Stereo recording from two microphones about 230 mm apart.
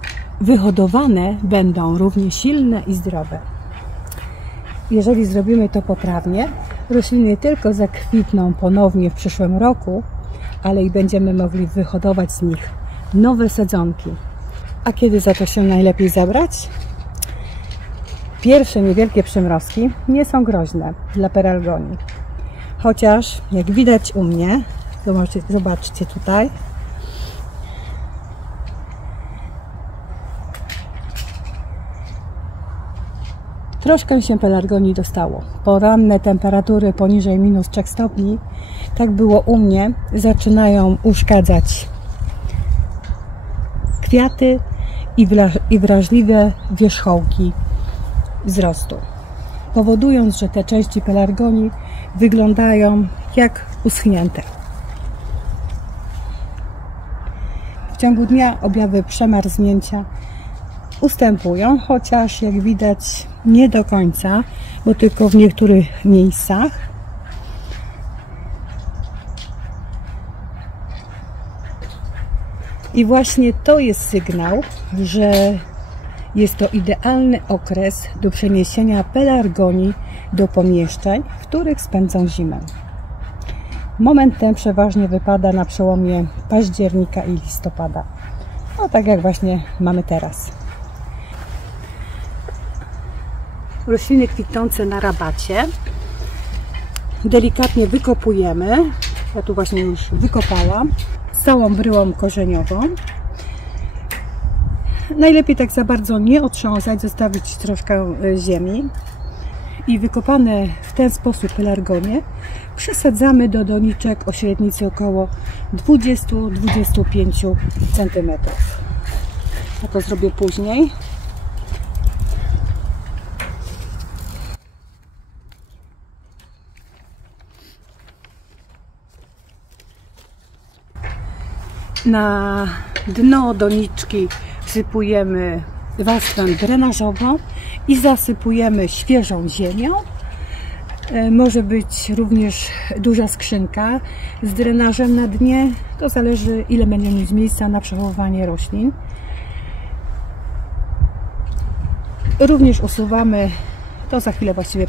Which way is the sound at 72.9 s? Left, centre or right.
Left.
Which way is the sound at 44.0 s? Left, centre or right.
Left.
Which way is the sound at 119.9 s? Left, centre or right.
Left.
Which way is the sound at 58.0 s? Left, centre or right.
Left.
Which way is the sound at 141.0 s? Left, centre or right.
Left.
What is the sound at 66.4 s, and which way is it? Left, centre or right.
Speech, left.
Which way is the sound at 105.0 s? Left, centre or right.
Left.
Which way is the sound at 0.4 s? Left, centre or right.
Left.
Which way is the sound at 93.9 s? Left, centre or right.
Centre.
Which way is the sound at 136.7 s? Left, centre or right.
Left.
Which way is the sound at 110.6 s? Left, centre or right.
Left.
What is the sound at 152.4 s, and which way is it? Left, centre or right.
Speech, left.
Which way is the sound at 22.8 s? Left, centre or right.
Left.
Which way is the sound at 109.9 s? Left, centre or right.
Left.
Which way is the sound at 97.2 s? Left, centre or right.
Left.